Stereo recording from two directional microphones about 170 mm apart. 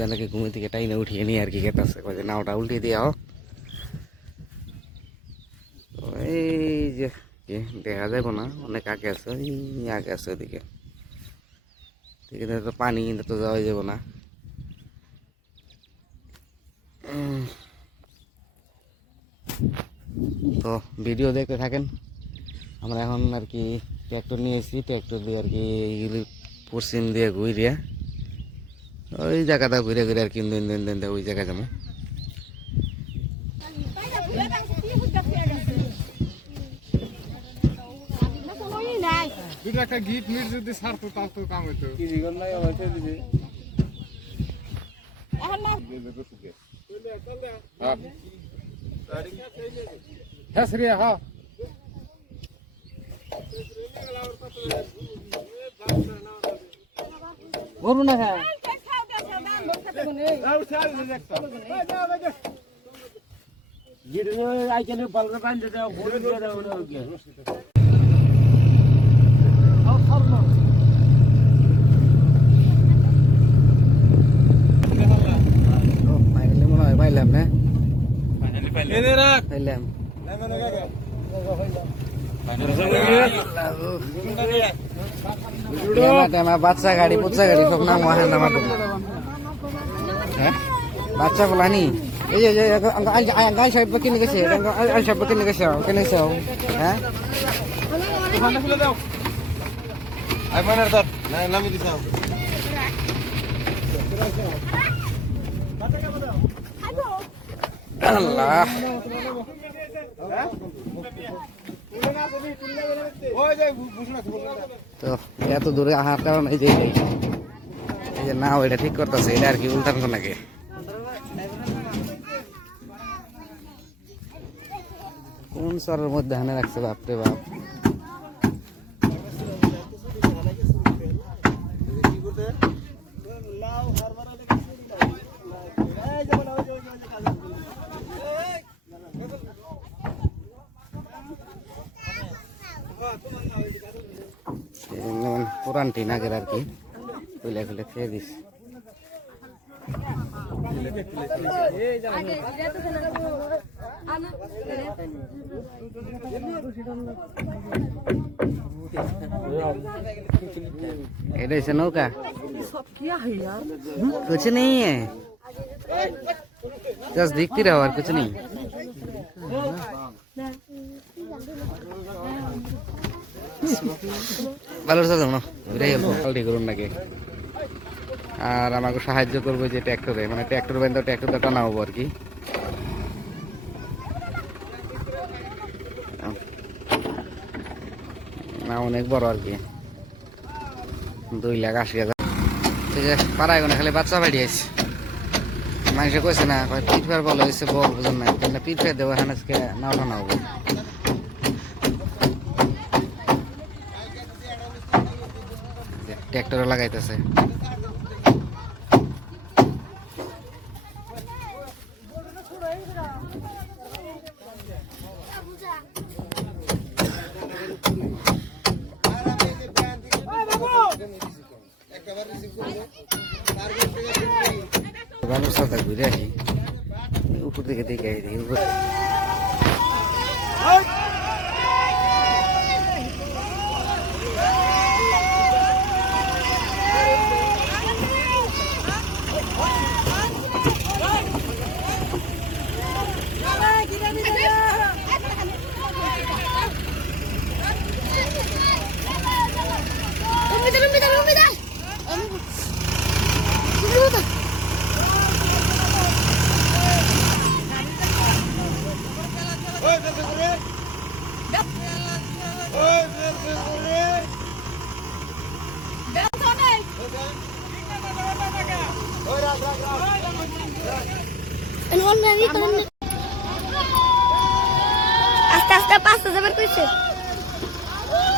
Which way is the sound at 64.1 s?
25° right (ahead or behind).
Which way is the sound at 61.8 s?
80° left.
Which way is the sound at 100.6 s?
5° right (ahead or behind).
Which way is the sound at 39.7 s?
55° left (ahead or behind).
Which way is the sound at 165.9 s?
45° right (ahead or behind).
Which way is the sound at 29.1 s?
5° right (ahead or behind).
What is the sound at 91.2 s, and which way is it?
Speech, centre (ahead or behind).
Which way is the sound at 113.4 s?
65° left (ahead or behind).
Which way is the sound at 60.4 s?
60° left (ahead or behind).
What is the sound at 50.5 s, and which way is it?
A man's voice, 60° right (ahead or behind).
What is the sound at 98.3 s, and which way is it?
Speech, 20° left (ahead or behind).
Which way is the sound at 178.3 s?
Centre (ahead or behind).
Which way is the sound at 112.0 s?
35° left (ahead or behind).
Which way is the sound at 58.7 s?
35° right (ahead or behind).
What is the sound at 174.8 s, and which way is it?
A man's voice, centre (ahead or behind).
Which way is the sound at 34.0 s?
50° right (ahead or behind).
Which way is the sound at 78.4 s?
55° left (ahead or behind).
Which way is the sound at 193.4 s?
5° left (ahead or behind).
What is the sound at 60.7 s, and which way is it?
Speech, 50° left (ahead or behind).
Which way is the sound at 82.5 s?
35° left (ahead or behind).